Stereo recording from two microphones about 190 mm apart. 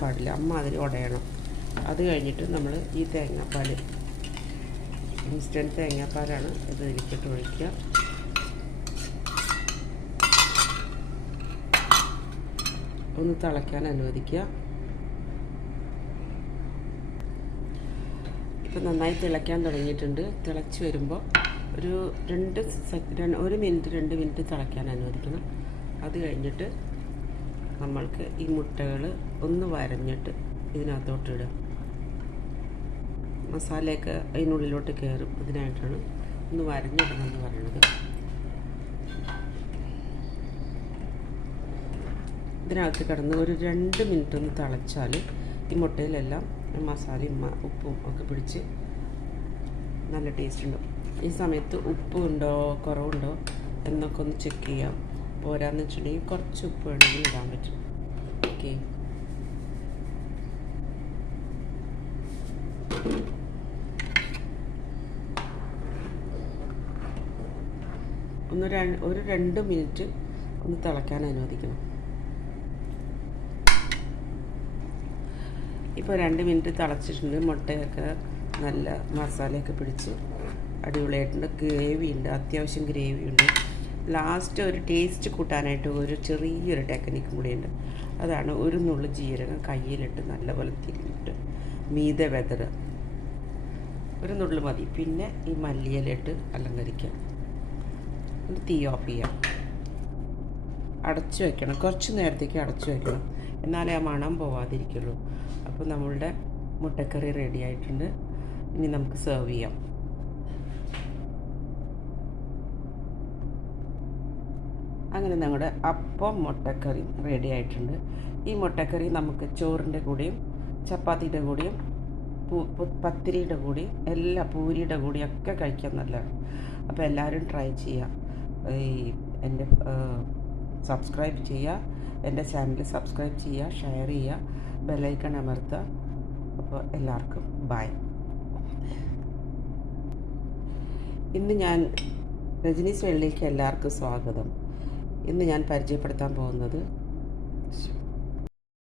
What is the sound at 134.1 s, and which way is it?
Speech, 10° left (ahead or behind).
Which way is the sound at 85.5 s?
10° left (ahead or behind).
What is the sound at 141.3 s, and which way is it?
A woman's voice, 20° left (ahead or behind).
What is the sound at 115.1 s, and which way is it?
A woman's voice, 5° left (ahead or behind).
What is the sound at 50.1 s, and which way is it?
Speech, 10° left (ahead or behind).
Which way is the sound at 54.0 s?
25° left (ahead or behind).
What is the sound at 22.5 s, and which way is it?
A woman's voice, 10° left (ahead or behind).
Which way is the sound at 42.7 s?
20° left (ahead or behind).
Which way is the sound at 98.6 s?
5° left (ahead or behind).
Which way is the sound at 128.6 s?
5° left (ahead or behind).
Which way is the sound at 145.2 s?
20° left (ahead or behind).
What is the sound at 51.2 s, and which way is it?
A woman's voice, 25° left (ahead or behind).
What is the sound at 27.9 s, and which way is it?
A woman's voice, 10° left (ahead or behind).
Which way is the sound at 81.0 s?
15° left (ahead or behind).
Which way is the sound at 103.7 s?
Centre (ahead or behind).